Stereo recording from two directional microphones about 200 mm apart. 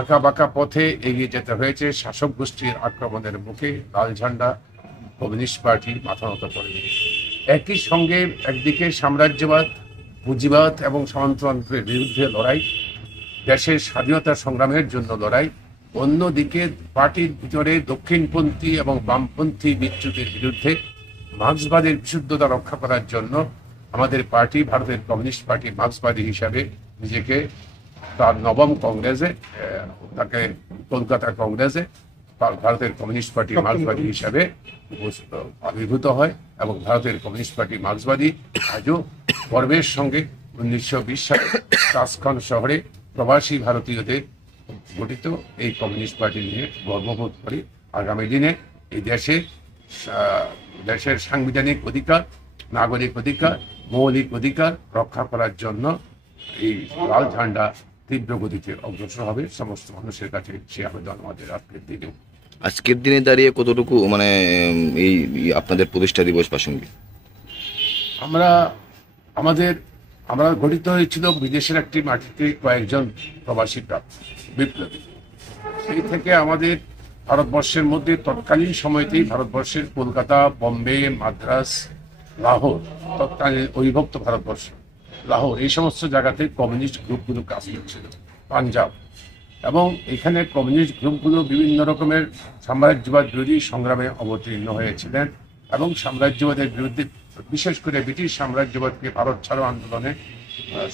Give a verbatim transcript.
বাঁকা বাঁকা পথে এগিয়ে যেতে হয়েছে। শাসক গোষ্ঠীর আক্রমণের মুখে লাল ঝান্ডা কমিউনিস্ট পার্টি মাথা নত করেনি। একই সঙ্গে একদিকে সাম্রাজ্যবাদ, পুঁজিবাদ এবং সমাজতন্ত্রের বিরুদ্ধে লড়াই, দেশের স্বাধীনতা সংগ্রামের জন্য লড়াই, অন্যদিকে পার্টির ভিতরে দক্ষিণপন্থী এবং বামপন্থী বিচ্যুতির বিরুদ্ধে মার্ক্সবাদের বিশুদ্ধতা রক্ষা করার জন্য আমাদের পার্টি, ভারতের কমিউনিস্ট পার্টি মার্ক্সবাদী হিসাবে নিজেকে তার নবম কংগ্রেসে, তাকে কলকাতা কংগ্রেসে ভারতের কমিউনিস্ট পার্টি মার্ক্সবাদী হিসাবে আবির্ভূত হয় এবং ভারতের কমিউনিস্ট পার্টি মার্ক্সবাদী আজও গর্বের সঙ্গে উনিশশো বিশ সালে তাসখান শহরে প্রবাসী ভারতীয়দের গঠিত এই কমিউনিস্ট পার্টি নিয়ে গর্ববোধ করি। আগামী দিনে এই দেশে দেশের সাংবিধানিক অধিকার, নাগরিক অধিকার, মৌলিক অধিকার রক্ষা করার জন্য এই লাল ঝান্ডা তীব্র গতিতে অগ্রসর হবে। সমস্ত মানুষের কাছে সে আবেদন আমাদের আজকের দিনে। আজকের দিনে দাঁড়িয়ে কতটুকু মানে এই আপনাদের প্রতিষ্ঠা দিবস প্রসঙ্গে আমরা আমাদের আমরা গঠিত হয়েছিল বিদেশের একটি মাটিতে কয়েকজন প্রবাসী প্রাপ্ত বিপ্লবী। সেই থেকে আমাদের ভারতবর্ষের মধ্যে তৎকালীন সময়তেই ভারতবর্ষের কলকাতা, বম্বে, মাদ্রাস, লাহোর, তৎকালীন অবিভক্ত ভারতবর্ষ লাহোর, এই সমস্ত জায়গাতে কমিউনিস্ট গ্রুপগুলো কাজ করছিল, পাঞ্জাব, এবং এখানে কমিউনিস্ট গ্রুপগুলো বিভিন্ন রকমের সাম্রাজ্যবাদ বিরোধী সংগ্রামে অবতীর্ণ হয়েছিলেন এবং সাম্রাজ্যবাদের বিরুদ্ধে, বিশেষ করে ব্রিটিশ সাম্রাজ্যবাদকে ভারত ছাড়ো আন্দোলনে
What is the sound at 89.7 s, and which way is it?
Speech, 20° left (ahead or behind).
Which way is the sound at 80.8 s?
20° left (ahead or behind).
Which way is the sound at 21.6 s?
20° left (ahead or behind).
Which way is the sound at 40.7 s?
25° left (ahead or behind).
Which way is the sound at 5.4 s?
20° left (ahead or behind).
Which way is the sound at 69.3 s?
20° left (ahead or behind).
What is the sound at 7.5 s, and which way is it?
A man's voice, 20° left (ahead or behind).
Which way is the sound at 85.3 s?
20° left (ahead or behind).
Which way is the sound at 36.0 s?
20° left (ahead or behind).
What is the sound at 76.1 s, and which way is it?
A man's voice, 20° left (ahead or behind).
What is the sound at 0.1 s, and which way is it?
A man's voice, 20° left (ahead or behind).